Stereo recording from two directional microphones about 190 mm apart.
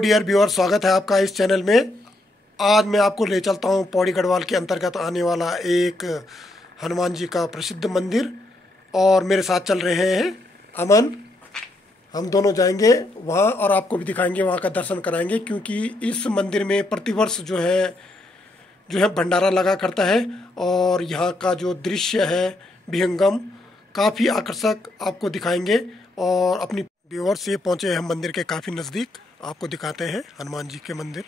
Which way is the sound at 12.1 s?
20° left (ahead or behind).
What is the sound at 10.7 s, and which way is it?
Speech, 15° left (ahead or behind).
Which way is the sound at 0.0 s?
Centre (ahead or behind).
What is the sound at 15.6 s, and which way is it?
Speech, 5° left (ahead or behind).